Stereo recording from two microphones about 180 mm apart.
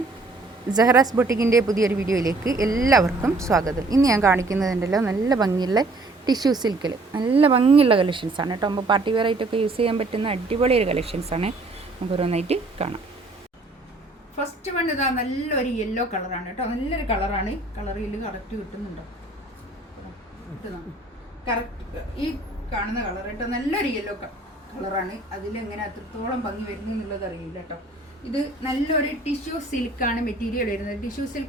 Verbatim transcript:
സഹറാസ് ബൊട്ടിക്കിൻ്റെ പുതിയൊരു വീഡിയോയിലേക്ക് എല്ലാവർക്കും സ്വാഗതം. ഇന്ന് ഞാൻ കാണിക്കുന്നതുണ്ടല്ലോ നല്ല ഭംഗിയുള്ള ടിഷ്യൂ സിൽക്കിൽ നല്ല ഭംഗിയുള്ള കളക്ഷൻസാണ് കേട്ടോ. നമുക്ക് പാർട്ടി വെയർ ആയിട്ടൊക്കെ യൂസ് ചെയ്യാൻ പറ്റുന്ന അടിപൊളി ഒരു കളക്ഷൻസാണ്. നമുക്ക് ഓരോന്നായിട്ട് കാണാം. ഫസ്റ്റ് വൺ ഇതാ നല്ലൊരു യെല്ലോ കളറാണ് കേട്ടോ. നല്ലൊരു കളറാണ്. കളറിൽ കറക്റ്റ് കിട്ടുന്നുണ്ടോ? കറക്റ്റ് ഈ കാണുന്ന കളർ കേട്ടോ. നല്ലൊരു യെല്ലോ കളറാണ്. അതിലെങ്ങനെ എത്രത്തോളം ഭംഗി വരുന്നു എന്നുള്ളത് അറിയില്ല കേട്ടോ. ഇത് നല്ലൊരു ടിഷ്യൂ സിൽക്കാണ് മെറ്റീരിയൽ വരുന്നത്. Tissue silk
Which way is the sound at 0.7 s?
20° right (ahead or behind).